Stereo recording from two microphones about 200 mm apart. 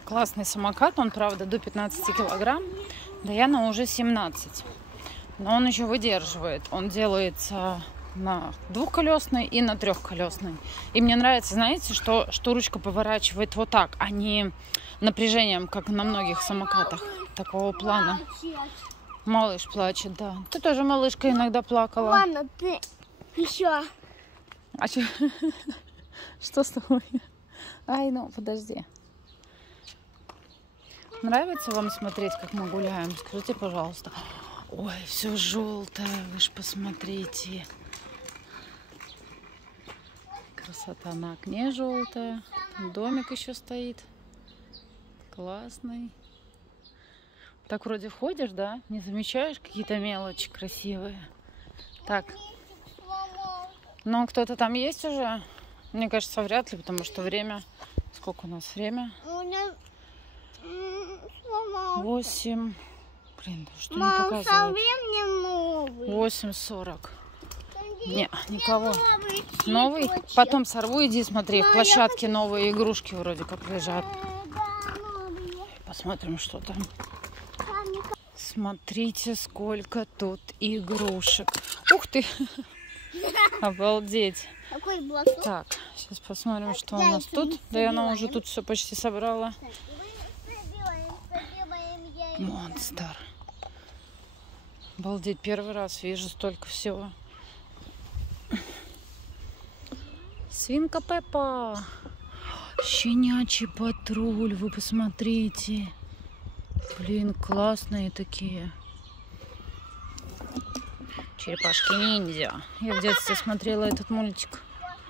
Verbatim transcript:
Классный самокат, он, правда, до пятнадцати килограмм. Даяна уже семнадцать. Но он еще выдерживает. Он делается на двухколесной и на трехколесной. И мне нравится, знаете, что, что ручка поворачивает вот так, а не напряжением, как на многих самокатах такого плана. Малыш плачет, да. Ты тоже, малышка, иногда плакала. Ладно, ты еще. А что? Что с тобой? Ай, ну, подожди. Нравится вам смотреть, как мы гуляем? Скажите, пожалуйста. Ой, все желтое, вы ж посмотрите. Красота на окне желтая. Домик еще стоит. Классный. Так вроде входишь, да? Не замечаешь какие-то мелочи красивые? Так. Ну, кто-то там есть уже? Мне кажется, вряд ли, потому что время... Сколько у нас время? Восемь. Блин, что не показывает? Восемь сорок. Не, никого. Новый? Потом сорву, иди смотри. В площадке новые игрушки вроде как лежат. Посмотрим, что там. Смотрите, сколько тут игрушек. Ух ты! Обалдеть. Так, сейчас посмотрим, что у нас тут. Да, она уже тут все почти собрала. Монстр. Обалдеть, первый раз вижу столько всего. Свинка Пеппа. Щенячий патруль, вы посмотрите. Блин, классные такие. Черепашки-ниндзя. Я в детстве смотрела этот мультик.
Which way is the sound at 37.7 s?
55° left (ahead or behind).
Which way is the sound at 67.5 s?
40° left (ahead or behind).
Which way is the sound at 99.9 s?
10° left (ahead or behind).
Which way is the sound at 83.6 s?
5° left (ahead or behind).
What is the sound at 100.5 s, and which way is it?
Speech, 10° left (ahead or behind).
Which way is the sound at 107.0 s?
5° left (ahead or behind).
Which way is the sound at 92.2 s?
60° left (ahead or behind).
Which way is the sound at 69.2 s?
40° left (ahead or behind).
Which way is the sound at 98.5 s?
10° left (ahead or behind).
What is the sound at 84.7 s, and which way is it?
Speech, 40° left (ahead or behind).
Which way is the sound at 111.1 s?
5° left (ahead or behind).